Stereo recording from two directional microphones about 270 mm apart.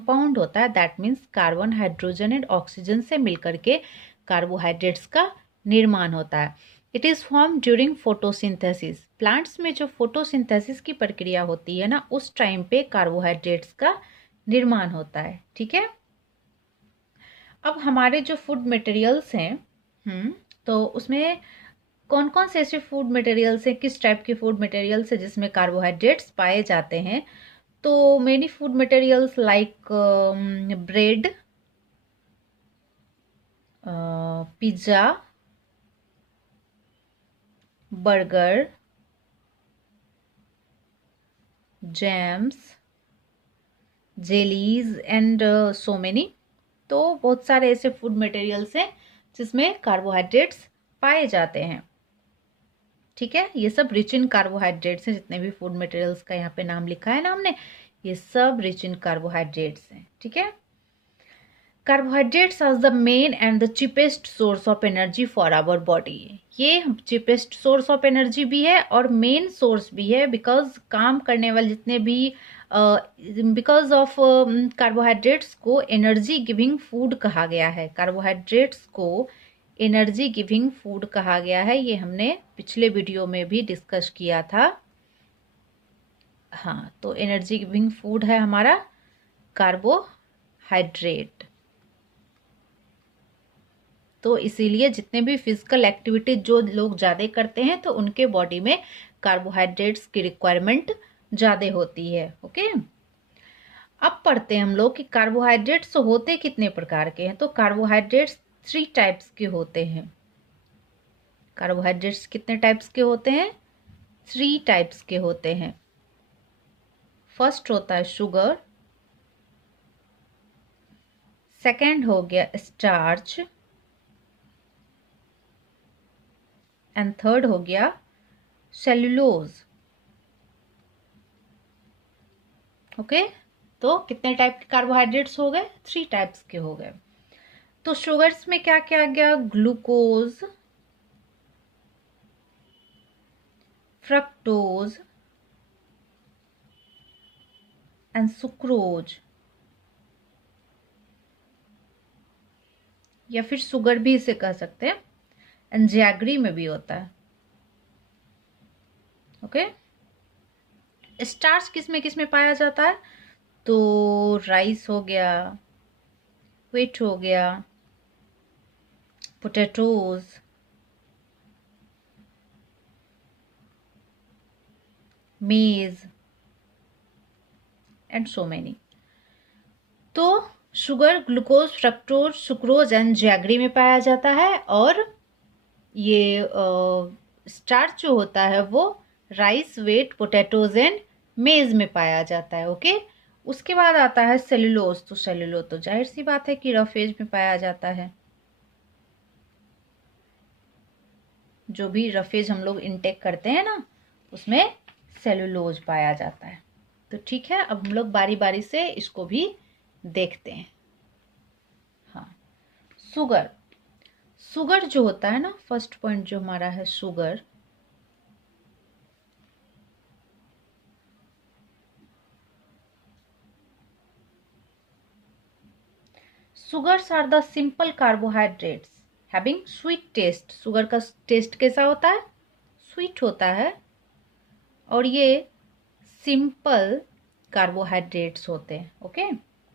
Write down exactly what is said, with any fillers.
Compound होता है, that means carbon, hydrogen and oxygen से मिलकर के कार्बोहाइड्रेट्स का निर्माण होता है। It is form during photosynthesis. Plants में जो फोटोसिंथेसिस की प्रक्रिया होती है ना, उस टाइम पे कार्बोहाइड्रेट्स का निर्माण होता है। ठीक है, अब हमारे जो फूड मटेरियल्स हैं, हम्म तो उसमें कौन कौन से ऐसे फूड मटेरियल्स हैं, किस टाइप के फूड मटेरियल्स हैं जिसमें कार्बोहाइड्रेट्स पाए जाते हैं। तो many food materials like bread, pizza, burger, jams, jellies and so many. तो बहुत सारे ऐसे फूड मटेरियल्स हैं जिसमें कार्बोहाइड्रेट्स पाए जाते हैं। ठीक है, ये सब रिच इन कार्बोहाइड्रेट्स हैं। जितने भी फूड मटेरियल्स का यहाँ पे नाम लिखा है ना हमने, ये सब रिच इन कार्बोहाइड्रेट्स हैं। ठीक है, carbohydrates are the main and the cheapest source of energy for our body. ये चीपेस्ट सोर्स ऑफ एनर्जी भी है और मेन सोर्स भी है, बिकॉज काम करने वाले जितने भी बिकॉज ऑफ कार्बोहाइड्रेट्स को एनर्जी गिविंग फूड कहा गया है। कार्बोहाइड्रेट्स को एनर्जी गिविंग फूड कहा गया है, ये हमने पिछले वीडियो में भी डिस्कस किया था। हाँ, तो एनर्जी गिविंग फूड है हमारा कार्बोहाइड्रेट। तो इसीलिए जितने भी फिजिकल एक्टिविटी जो लोग ज़्यादा करते हैं तो उनके बॉडी में कार्बोहाइड्रेट्स की रिक्वायरमेंट ज़्यादा होती है। ओके, अब पढ़ते हैं हम लोग कि कार्बोहाइड्रेट्स होते कितने प्रकार के हैं। तो कार्बोहाइड्रेट्स थ्री टाइप्स के होते हैं। कार्बोहाइड्रेट्स कितने टाइप्स के होते हैं? थ्री टाइप्स के होते हैं। फर्स्ट होता है शुगर, सेकंड हो गया स्टार्च एंड थर्ड हो गया सेल्यूलोज। ओके, तो कितने टाइप के कार्बोहाइड्रेट्स हो गए? थ्री टाइप्स के हो गए। तो शुगर्स में क्या क्या आ गया? ग्लूकोज, फ्रक्टोज एंड सुक्रोज, या फिर शुगर भी इसे कह सकते हैं। एंड जैगरी में भी होता है। ओके, स्टार्च किस में किस में पाया जाता है? तो राइस हो गया, व्हीट हो गया, पोटैटोज, मेज एंड सो मेनी। तो sugar, glucose, fructose, sucrose and jaggery में पाया जाता है, और ये स्टार्च जो होता है वो राइस, व्हीट, पोटैटोज एंड मेज में पाया जाता है। ओके, उसके बाद आता है सेल्यूलोज। तो सेल्यूलोज तो जाहिर सी बात है कि रफ एज में पाया जाता है। जो भी रफ एज हम लोग इनटेक करते हैं ना, उसमें सेल्यूलोज पाया जाता है। तो ठीक है, अब हम लोग बारी बारी से इसको भी देखते हैं। हाँ, शुगर। शुगर जो होता है ना, फर्स्ट पॉइंट जो हमारा है sugar, Sugars are the simple carbohydrates having sweet taste. Sugar का टेस्ट कैसा होता है? स्वीट होता है, और ये सिंपल कार्बोहाइड्रेट्स होते हैं। ओके,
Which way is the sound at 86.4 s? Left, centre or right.
Right.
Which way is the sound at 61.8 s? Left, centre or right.
Right.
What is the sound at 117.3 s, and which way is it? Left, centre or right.
Speech, right.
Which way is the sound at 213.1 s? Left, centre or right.
Right.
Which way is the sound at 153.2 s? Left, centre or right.
Right.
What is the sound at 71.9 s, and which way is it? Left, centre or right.
Speech, right.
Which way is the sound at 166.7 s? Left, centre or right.
Right.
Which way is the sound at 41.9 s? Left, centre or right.
Right.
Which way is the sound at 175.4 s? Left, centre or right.
Right.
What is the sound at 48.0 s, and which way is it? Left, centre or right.
A woman's voice, right.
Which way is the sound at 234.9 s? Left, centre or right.
Right.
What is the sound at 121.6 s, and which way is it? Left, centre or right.
A woman's voice, right.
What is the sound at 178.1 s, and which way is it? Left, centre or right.
Speech, right.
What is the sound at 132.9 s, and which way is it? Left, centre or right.
A woman's voice, right.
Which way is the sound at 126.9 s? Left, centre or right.
Right.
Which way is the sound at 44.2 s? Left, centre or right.
Right.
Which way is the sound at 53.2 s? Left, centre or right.
Right.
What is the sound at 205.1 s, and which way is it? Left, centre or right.
A woman's voice, right.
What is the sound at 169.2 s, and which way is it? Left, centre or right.
Speech, right.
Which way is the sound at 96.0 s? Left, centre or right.
Right.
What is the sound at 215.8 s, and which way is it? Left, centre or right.
A woman's voice, right.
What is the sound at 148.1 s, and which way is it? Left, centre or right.
Speech, right.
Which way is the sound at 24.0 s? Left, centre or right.
Right.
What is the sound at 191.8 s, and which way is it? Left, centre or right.
A woman's voice, right.